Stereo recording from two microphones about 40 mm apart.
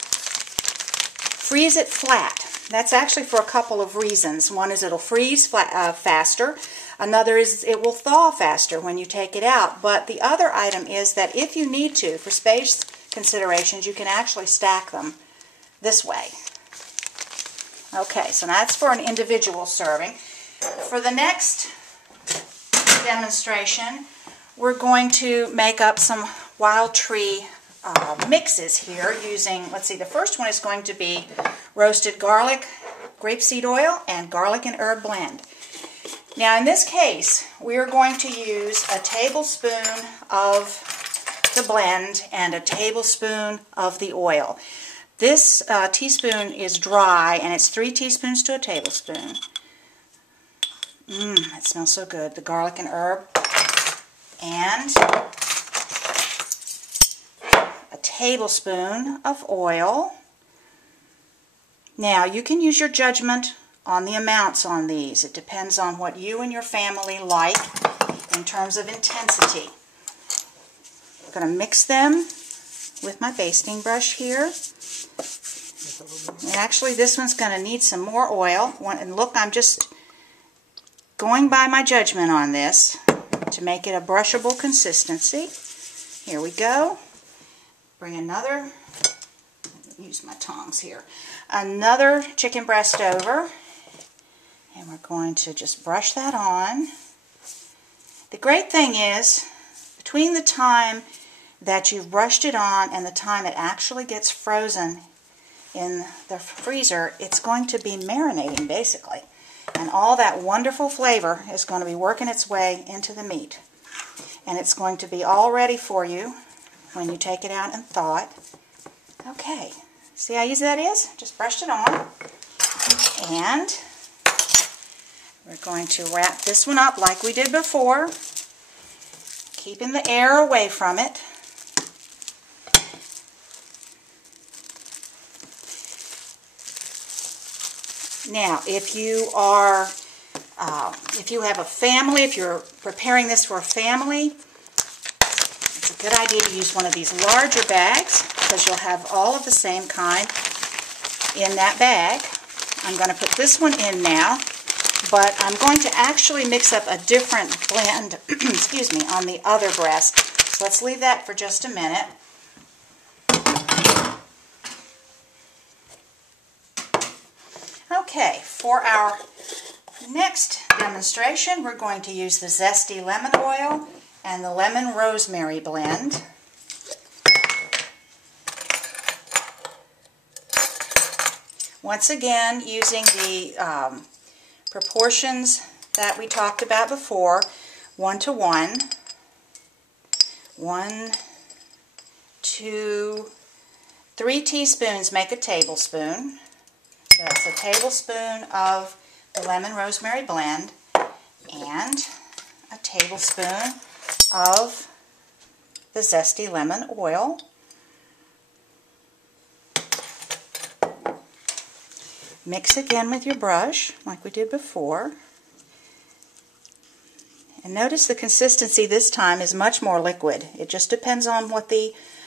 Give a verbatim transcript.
Freeze it flat. That's actually for a couple of reasons. One is it'll freeze flat, uh, faster. Another is it will thaw faster when you take it out. But the other item is that if you need to, for space considerations, you can actually stack them this way. Okay, so that's for an individual serving. For the next demonstration, we're going to make up some Wild Tree uh, mixes here using, let's see, the first one is going to be roasted garlic, grapeseed oil, and garlic and herb blend. Now in this case, we are going to use a tablespoon of the blend and a tablespoon of the oil. This uh, teaspoon is dry, and it's three teaspoons to a tablespoon. Mmm, it smells so good. The garlic and herb. And a tablespoon of oil. Now, you can use your judgment on the amounts on these. It depends on what you and your family like in terms of intensity. I'm going to mix them with my basting brush here. And actually, this one's going to need some more oil. And look, I'm just going by my judgment on this to make it a brushable consistency. Here we go. Bring another, use my tongs here, another chicken breast over, and we're going to just brush that on. The great thing is, between the time that you've brushed it on and the time it actually gets frozen in the freezer, it's going to be marinating basically. And all that wonderful flavor is going to be working its way into the meat. And it's going to be all ready for you when you take it out and thaw it. Okay, see how easy that is? Just brushed it on. And we're going to wrap this one up like we did before, keeping the air away from it. Now, if you are, uh, if you have a family, if you're preparing this for a family, it's a good idea to use one of these larger bags because you'll have all of the same kind in that bag. I'm going to put this one in now, but I'm going to actually mix up a different blend, excuse me, on the other breast. So let's leave that for just a minute. Okay, for our next demonstration, we're going to use the zesty lemon oil and the lemon rosemary blend. Once again, using the um, proportions that we talked about before, one to one, one, two, three teaspoons make a tablespoon. So that's a tablespoon of the lemon rosemary blend and a tablespoon of the zesty lemon oil. Mix again with your brush like we did before. And notice the consistency this time is much more liquid. It just depends on what the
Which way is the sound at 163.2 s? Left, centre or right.
Left.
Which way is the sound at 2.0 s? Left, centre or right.
Right.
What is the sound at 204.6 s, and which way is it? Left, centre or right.
Speech, right.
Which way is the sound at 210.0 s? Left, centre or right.
Centre.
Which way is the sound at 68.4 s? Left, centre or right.
Right.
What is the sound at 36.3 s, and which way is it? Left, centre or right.
Speech, right.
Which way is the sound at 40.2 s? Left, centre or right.
Right.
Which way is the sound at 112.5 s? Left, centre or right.
Right.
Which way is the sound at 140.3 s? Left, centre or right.
Centre.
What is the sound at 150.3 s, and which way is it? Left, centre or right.
Crumpling, centre.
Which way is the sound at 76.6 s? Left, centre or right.
Right.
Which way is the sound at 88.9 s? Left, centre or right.
Right.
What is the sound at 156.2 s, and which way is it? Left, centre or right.
Speech, right.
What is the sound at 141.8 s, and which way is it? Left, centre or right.
Speech, right.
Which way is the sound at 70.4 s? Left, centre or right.
Right.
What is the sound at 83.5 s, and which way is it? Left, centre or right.
Speech, right.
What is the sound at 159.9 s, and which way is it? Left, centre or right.
Speech, right.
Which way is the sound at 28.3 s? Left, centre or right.
Centre.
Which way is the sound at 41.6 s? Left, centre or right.
Right.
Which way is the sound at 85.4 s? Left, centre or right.
Centre.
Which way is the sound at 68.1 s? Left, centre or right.
Centre.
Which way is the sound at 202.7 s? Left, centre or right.
Centre.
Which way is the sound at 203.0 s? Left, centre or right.
Centre.